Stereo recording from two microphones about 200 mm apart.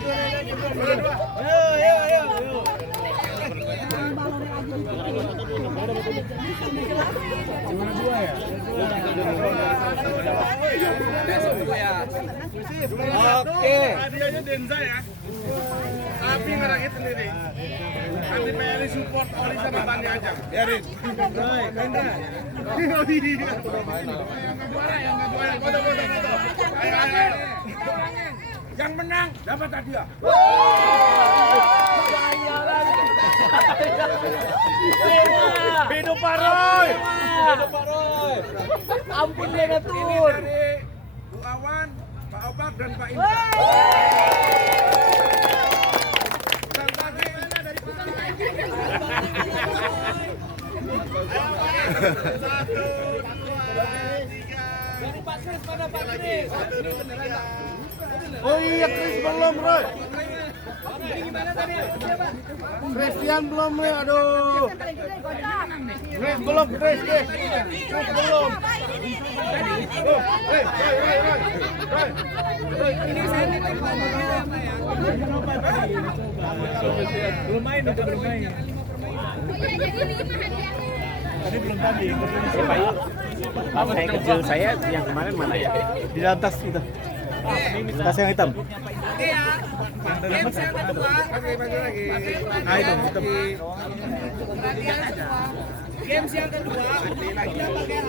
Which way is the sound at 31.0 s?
45° right (ahead or behind).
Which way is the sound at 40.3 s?
65° right (ahead or behind).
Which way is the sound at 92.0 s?
60° right (ahead or behind).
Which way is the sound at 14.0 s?
60° right (ahead or behind).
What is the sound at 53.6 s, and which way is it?
Music, 50° right (ahead or behind).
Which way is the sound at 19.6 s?
60° right (ahead or behind).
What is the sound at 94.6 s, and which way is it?
Speech, 55° right (ahead or behind).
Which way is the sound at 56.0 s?
50° right (ahead or behind).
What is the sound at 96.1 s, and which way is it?
Speech, 45° right (ahead or behind).